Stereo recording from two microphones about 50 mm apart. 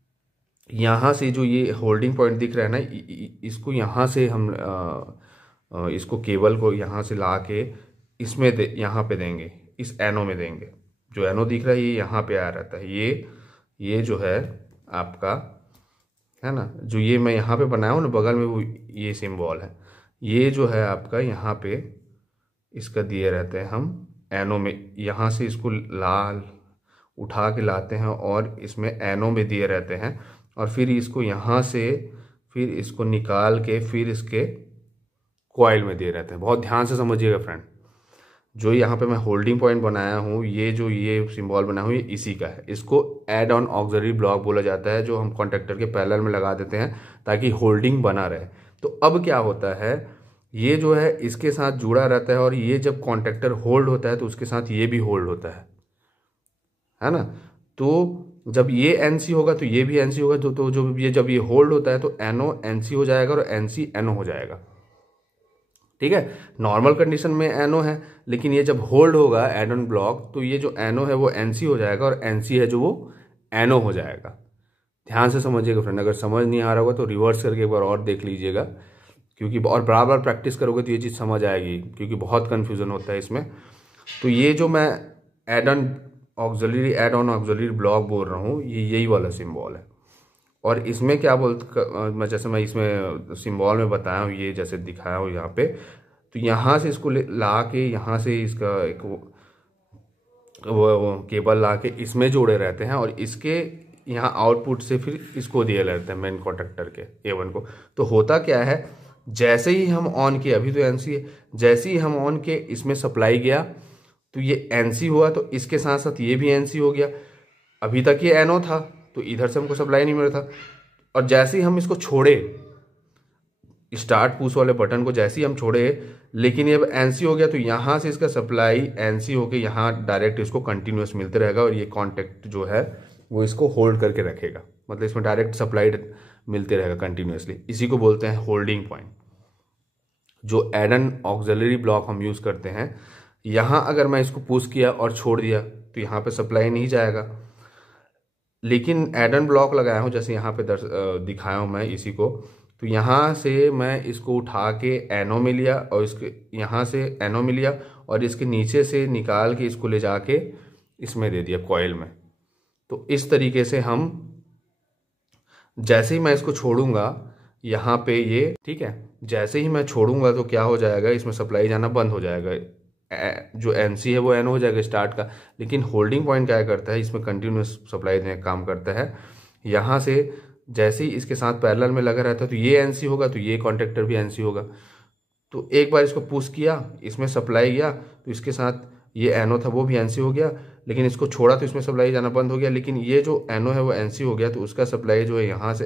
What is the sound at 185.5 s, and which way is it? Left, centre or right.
Speech, centre.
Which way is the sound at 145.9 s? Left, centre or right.
Centre.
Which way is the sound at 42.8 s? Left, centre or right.
Centre.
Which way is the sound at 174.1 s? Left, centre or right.
Centre.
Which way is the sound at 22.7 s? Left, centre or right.
Centre.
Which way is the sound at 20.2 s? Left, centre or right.
Centre.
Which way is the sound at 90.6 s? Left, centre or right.
Right.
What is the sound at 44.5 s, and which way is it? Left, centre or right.
Speech, right.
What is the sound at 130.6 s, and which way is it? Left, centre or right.
Speech, centre.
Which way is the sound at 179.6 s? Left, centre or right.
Right.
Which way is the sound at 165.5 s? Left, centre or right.
Centre.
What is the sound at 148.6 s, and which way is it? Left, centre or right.
Speech, right.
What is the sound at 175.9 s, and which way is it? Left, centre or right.
Speech, centre.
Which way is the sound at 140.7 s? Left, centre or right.
Right.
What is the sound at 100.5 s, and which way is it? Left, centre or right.
Speech, right.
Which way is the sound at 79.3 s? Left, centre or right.
Centre.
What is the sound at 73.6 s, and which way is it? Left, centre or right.
A man's voice, right.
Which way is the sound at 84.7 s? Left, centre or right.
Right.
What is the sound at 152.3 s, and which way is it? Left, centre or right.
Speech, right.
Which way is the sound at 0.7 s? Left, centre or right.
Right.